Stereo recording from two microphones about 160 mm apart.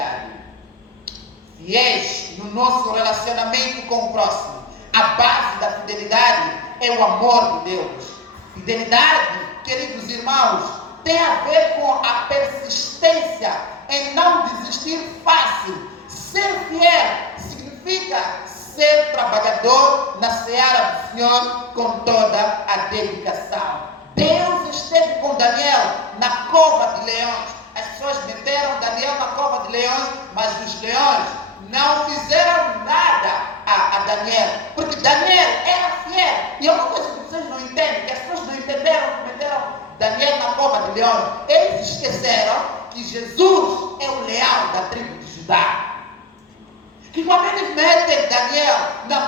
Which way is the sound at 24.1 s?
70° right (ahead or behind).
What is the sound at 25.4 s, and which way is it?
A man's voice, 70° right (ahead or behind).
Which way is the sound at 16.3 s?
70° right (ahead or behind).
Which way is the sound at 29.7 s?
70° right (ahead or behind).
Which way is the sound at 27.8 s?
70° right (ahead or behind).